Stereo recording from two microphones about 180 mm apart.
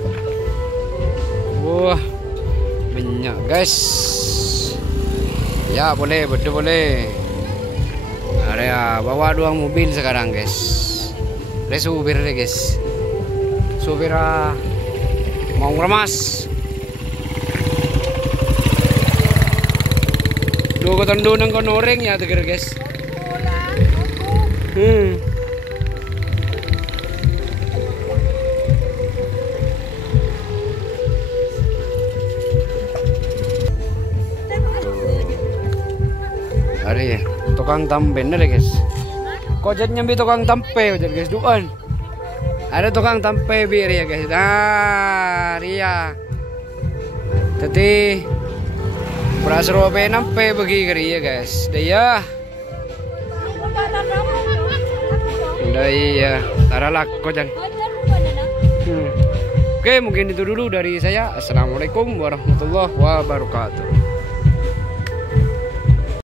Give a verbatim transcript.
Wah, banyak guys. Ya boleh, betul boleh. Area bawa dua mobil sekarang guys. Ada supir deh guys. Supir mau ngeremas. Dua ketendu nang kono ring ya teger guys. Hmm. Hari ya, tukang tampe nih guys. Kojat nyambi tukang tampe ujar guys duan. Ada tukang tampe bir ya guys. Nah, ria. Tadi beras robe nampe bagi keri ya guys. Dia. Dia taralak kojan. Hmm. Oke, mungkin itu dulu dari saya. Assalamualaikum warahmatullahi wabarakatuh.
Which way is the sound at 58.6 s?
75° left (ahead or behind).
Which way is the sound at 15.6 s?
Centre (ahead or behind).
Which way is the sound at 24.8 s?
75° right (ahead or behind).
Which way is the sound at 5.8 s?
5° right (ahead or behind).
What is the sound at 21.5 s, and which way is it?
Speech, 20° right (ahead or behind).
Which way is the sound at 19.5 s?
25° left (ahead or behind).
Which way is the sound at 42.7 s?
5° right (ahead or behind).